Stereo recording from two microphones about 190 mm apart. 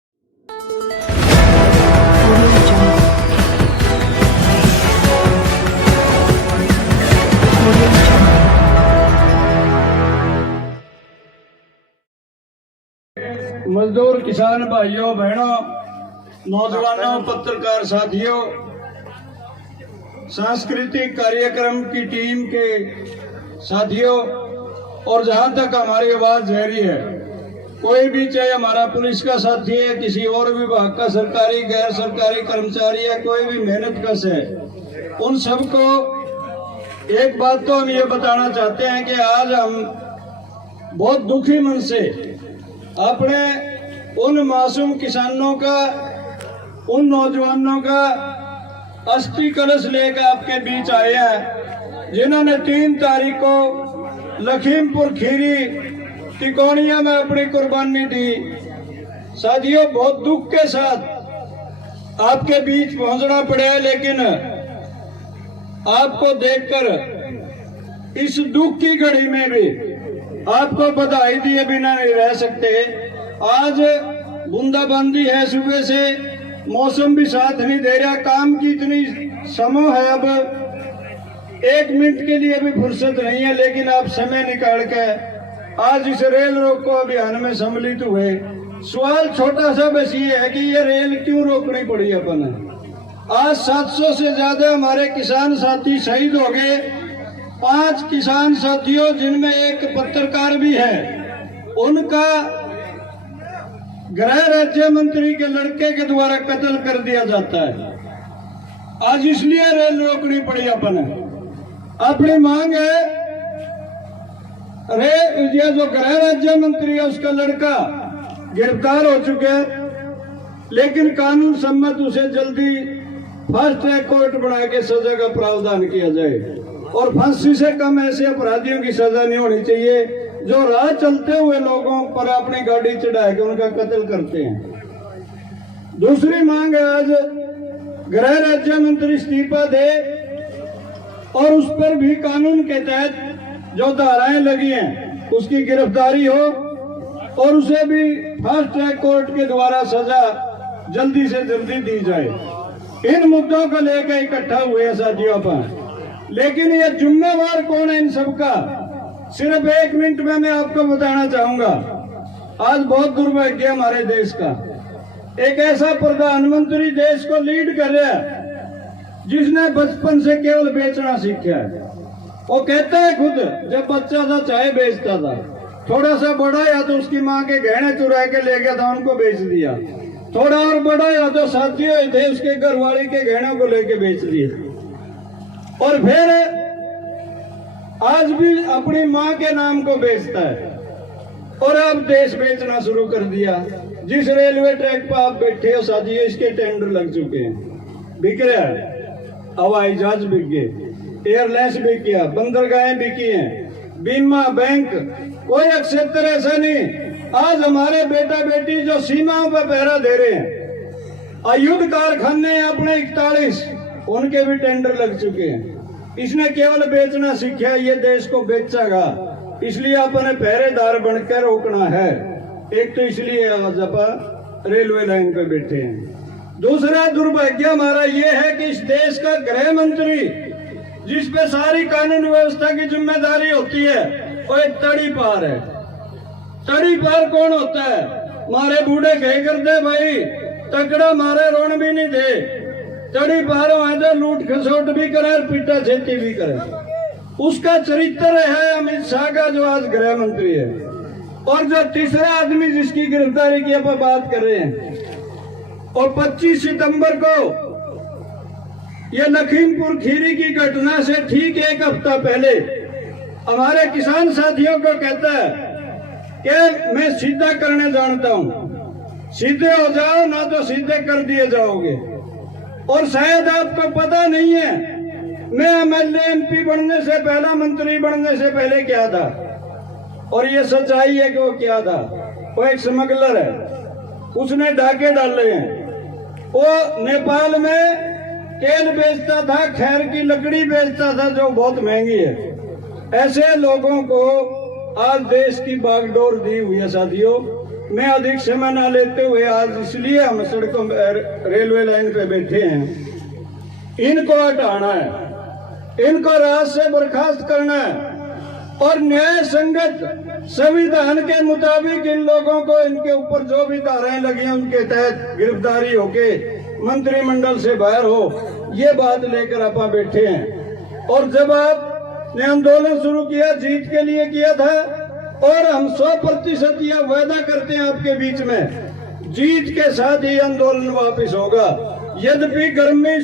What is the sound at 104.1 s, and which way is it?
A man's voice, 55° right (ahead or behind).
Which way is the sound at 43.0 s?
55° right (ahead or behind).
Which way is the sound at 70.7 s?
50° right (ahead or behind).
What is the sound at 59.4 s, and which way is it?
A man's voice, 60° right (ahead or behind).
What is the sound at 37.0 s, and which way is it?
A man's voice, 55° right (ahead or behind).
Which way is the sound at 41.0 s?
55° right (ahead or behind).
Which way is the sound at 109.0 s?
60° right (ahead or behind).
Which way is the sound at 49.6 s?
60° right (ahead or behind).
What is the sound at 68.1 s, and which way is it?
A man's voice, 60° right (ahead or behind).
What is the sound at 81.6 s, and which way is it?
A man's voice, 50° right (ahead or behind).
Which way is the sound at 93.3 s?
55° right (ahead or behind).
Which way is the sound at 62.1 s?
60° right (ahead or behind).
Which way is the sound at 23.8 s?
60° right (ahead or behind).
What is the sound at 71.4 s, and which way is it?
A man's voice, 55° right (ahead or behind).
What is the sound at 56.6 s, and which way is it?
A man's voice, 60° right (ahead or behind).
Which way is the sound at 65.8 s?
60° right (ahead or behind).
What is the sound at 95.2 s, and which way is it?
A man's voice, 55° right (ahead or behind).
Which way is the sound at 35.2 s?
55° right (ahead or behind).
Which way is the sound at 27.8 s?
55° right (ahead or behind).